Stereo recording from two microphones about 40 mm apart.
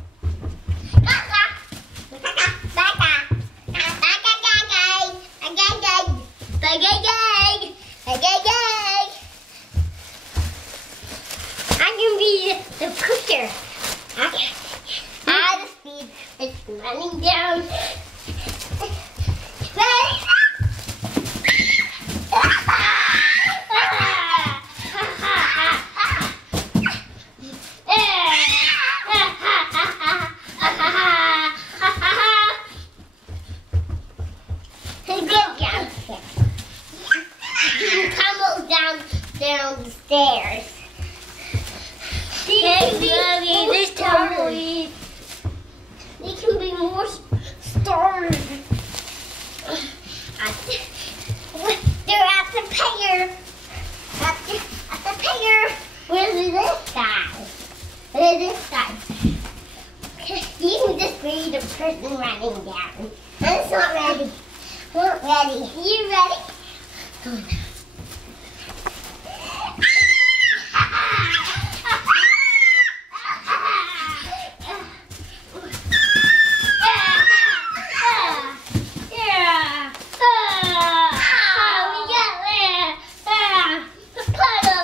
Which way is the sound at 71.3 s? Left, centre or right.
Right.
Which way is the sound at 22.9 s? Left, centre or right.
Right.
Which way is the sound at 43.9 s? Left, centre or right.
Centre.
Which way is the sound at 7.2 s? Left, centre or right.
Centre.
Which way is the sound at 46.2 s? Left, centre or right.
Centre.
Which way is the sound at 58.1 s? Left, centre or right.
Centre.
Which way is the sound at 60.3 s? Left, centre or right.
Centre.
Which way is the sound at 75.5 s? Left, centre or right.
Right.